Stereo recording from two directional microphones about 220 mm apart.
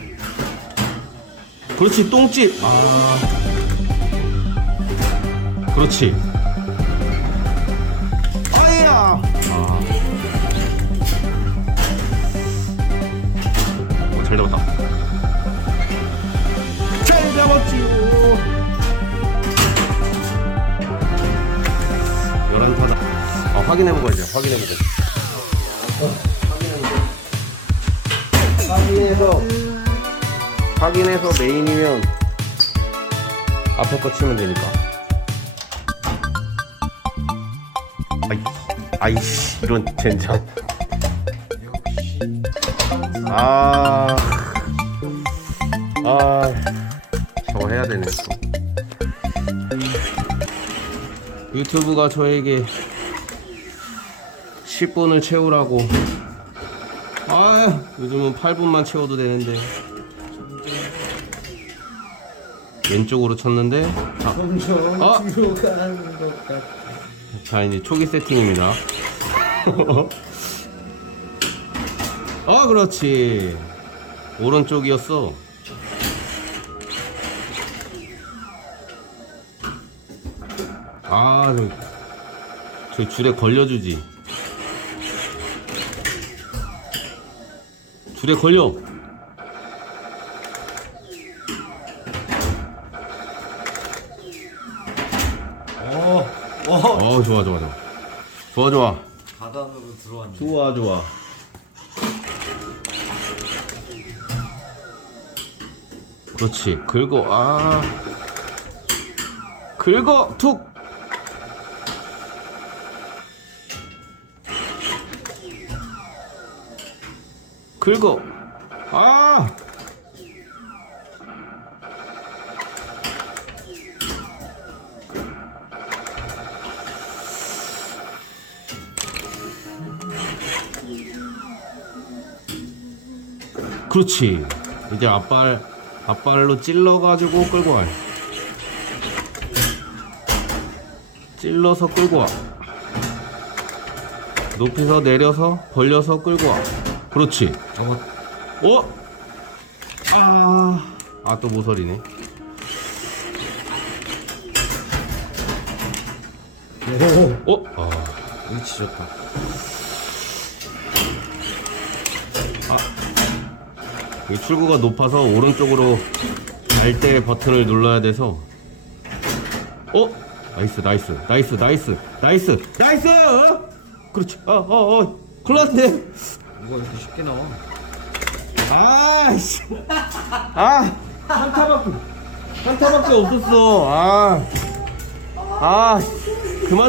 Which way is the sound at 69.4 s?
35° right (ahead or behind).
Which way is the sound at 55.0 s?
30° right (ahead or behind).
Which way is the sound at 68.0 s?
30° right (ahead or behind).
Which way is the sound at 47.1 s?
Centre (ahead or behind).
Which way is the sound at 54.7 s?
10° right (ahead or behind).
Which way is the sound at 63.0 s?
30° right (ahead or behind).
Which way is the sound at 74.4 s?
25° right (ahead or behind).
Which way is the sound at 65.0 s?
30° right (ahead or behind).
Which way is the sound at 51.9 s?
25° right (ahead or behind).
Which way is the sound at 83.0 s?
30° right (ahead or behind).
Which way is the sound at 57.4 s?
30° right (ahead or behind).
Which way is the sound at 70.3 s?
30° right (ahead or behind).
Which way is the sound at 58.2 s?
25° right (ahead or behind).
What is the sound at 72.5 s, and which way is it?
Speech, 30° right (ahead or behind).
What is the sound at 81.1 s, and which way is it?
Speech, 30° right (ahead or behind).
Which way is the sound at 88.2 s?
25° right (ahead or behind).